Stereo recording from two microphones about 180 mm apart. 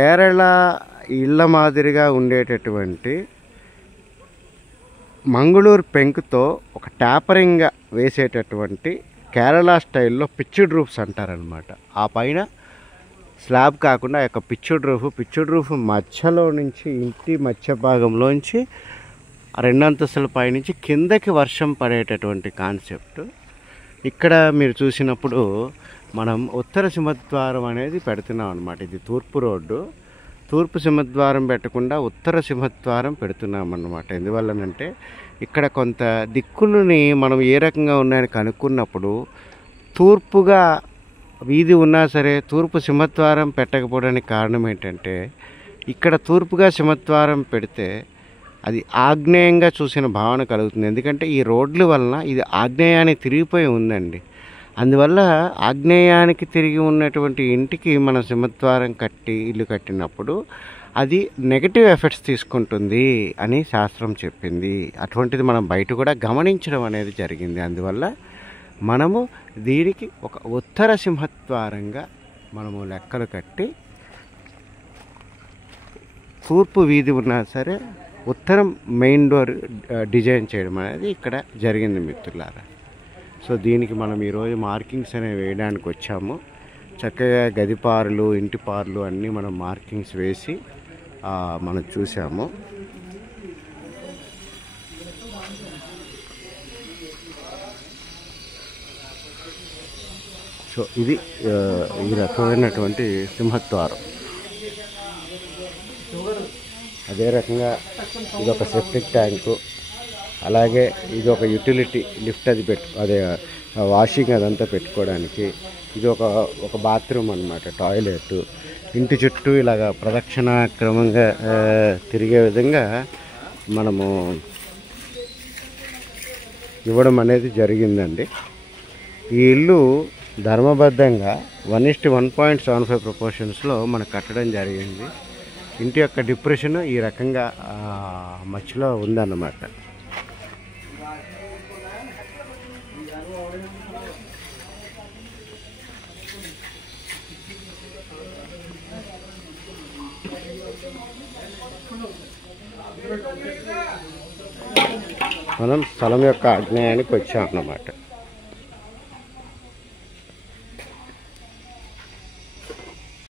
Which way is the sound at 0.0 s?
10° left (ahead or behind).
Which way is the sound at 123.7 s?
15° left (ahead or behind).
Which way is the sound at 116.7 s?
10° left (ahead or behind).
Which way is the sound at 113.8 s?
20° left (ahead or behind).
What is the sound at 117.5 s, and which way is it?
Speech, 30° left (ahead or behind).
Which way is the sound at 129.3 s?
10° left (ahead or behind).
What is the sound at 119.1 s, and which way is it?
Speech, 20° left (ahead or behind).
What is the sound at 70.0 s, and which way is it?
Speech, 5° left (ahead or behind).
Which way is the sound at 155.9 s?
5° left (ahead or behind).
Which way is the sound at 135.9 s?
5° left (ahead or behind).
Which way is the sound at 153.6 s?
65° left (ahead or behind).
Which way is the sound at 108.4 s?
10° left (ahead or behind).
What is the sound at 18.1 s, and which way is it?
Speech, 15° right (ahead or behind).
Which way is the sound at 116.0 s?
10° left (ahead or behind).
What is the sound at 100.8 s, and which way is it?
Speech, 15° left (ahead or behind).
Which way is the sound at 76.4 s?
10° left (ahead or behind).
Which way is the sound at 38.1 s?
15° left (ahead or behind).